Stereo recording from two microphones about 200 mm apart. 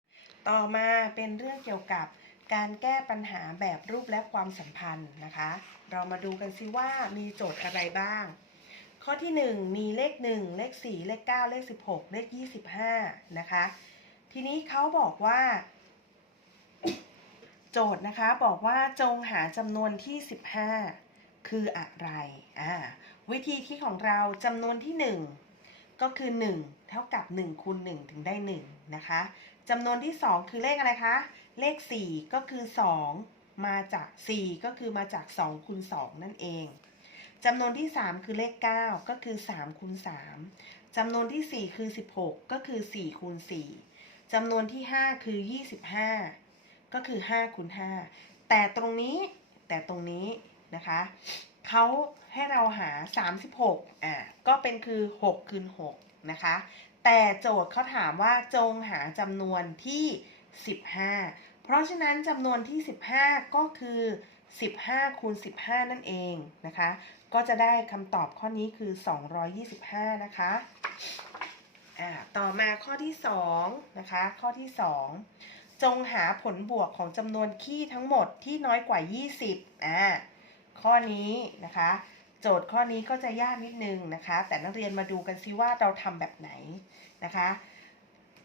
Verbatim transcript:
ต่อมาเป็นเรื่องเกี่ยวกับการแก้ปัญหาแบบรูปและความสัมพันธ์นะคะเรามาดูกันซิว่ามีโจทย์อะไรบ้างข้อที่หนึ่งมีเลขหนึ่งเลขสี่เลขเก้าเลขสิบหกเลขยี่สิบห้านะคะทีนี้เขาบอกว่า โจทย์นะคะบอกว่าจงหาจำนวนที่สิบห้าคืออะไรอ่าวิธีคิดของเราจำนวนที่หนึ่งก็คือหนึ่งเท่ากับหนึ่งคูณหนึ่งถึงได้หนึ่งนะคะจำนวนที่สองคือเลขอะไรคะเลขสี่ก็คือสองมาจากสี่ก็คือมาจากสองคูณสองนั่นเองจำนวนที่สามคือเลขเก้าก็คือสามคูณสามจำนวนที่สี่คือสิบหกก็คือสี่คูณสี่จำนวนที่ห้าคือยี่สิบห้าก็คือห้าคูณห้าแต่ตรงนี้แต่ตรงนี้นะคะเขาให้เราหาสามสิบหกอ่ะก็เป็นคือหกคูณหกนะคะแต่โจทย์เขาถามว่าจงหาจำนวนที่สิบห้าเพราะฉะนั้นจำนวนที่สิบห้าก็คือสิบห้าคูณสิบห้านั่นเองนะคะก็จะได้คำตอบข้อนี้คือสองร้อยยี่สิบห้านะคะอ่าต่อมาข้อที่สองนะคะข้อที่สองจงหาผลบวกของจำนวนคี่ทั้งหมดที่น้อยกว่ายี่สิบอ่าข้อนี้นะคะโจทย์ข้อนี้ก็จะยากนิดนึงนะคะแต่นักเรียนมาดูกันซิว่าเราทำแบบไหนนะคะ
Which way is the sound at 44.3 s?
60° left (ahead or behind).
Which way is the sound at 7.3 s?
60° left (ahead or behind).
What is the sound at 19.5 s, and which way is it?
Speech, 50° left (ahead or behind).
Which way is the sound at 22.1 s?
65° left (ahead or behind).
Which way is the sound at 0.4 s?
65° left (ahead or behind).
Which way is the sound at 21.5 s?
75° left (ahead or behind).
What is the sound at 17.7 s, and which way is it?
Speech, 70° left (ahead or behind).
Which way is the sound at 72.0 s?
60° left (ahead or behind).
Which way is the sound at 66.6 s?
60° left (ahead or behind).